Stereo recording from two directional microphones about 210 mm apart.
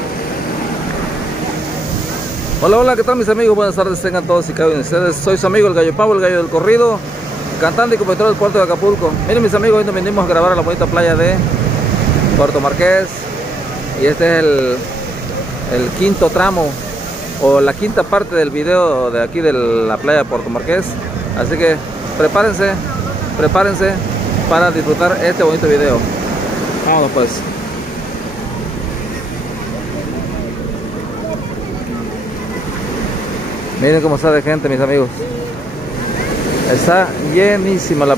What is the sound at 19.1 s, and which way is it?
Speech, 5° left (ahead or behind).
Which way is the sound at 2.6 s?
5° left (ahead or behind).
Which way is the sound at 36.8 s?
10° left (ahead or behind).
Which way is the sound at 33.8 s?
15° left (ahead or behind).